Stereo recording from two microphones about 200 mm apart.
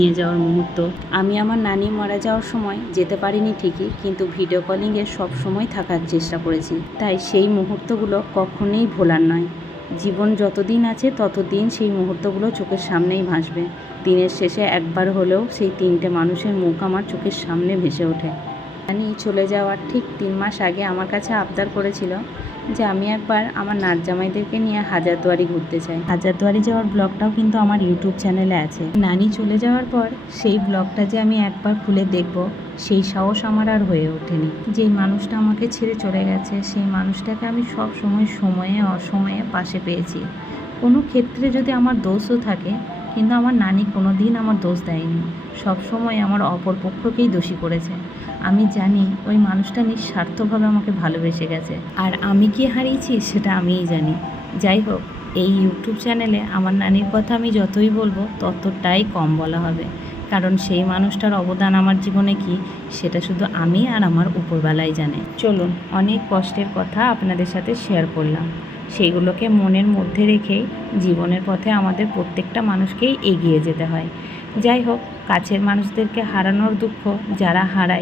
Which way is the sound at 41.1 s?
10° left (ahead or behind).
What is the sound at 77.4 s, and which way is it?
Speech, 5° left (ahead or behind).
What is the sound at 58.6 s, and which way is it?
Speech, 5° left (ahead or behind).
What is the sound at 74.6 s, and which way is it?
Speech, 5° left (ahead or behind).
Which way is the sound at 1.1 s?
20° left (ahead or behind).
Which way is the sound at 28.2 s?
10° left (ahead or behind).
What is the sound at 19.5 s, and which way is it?
A woman's voice, 15° left (ahead or behind).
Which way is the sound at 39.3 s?
15° left (ahead or behind).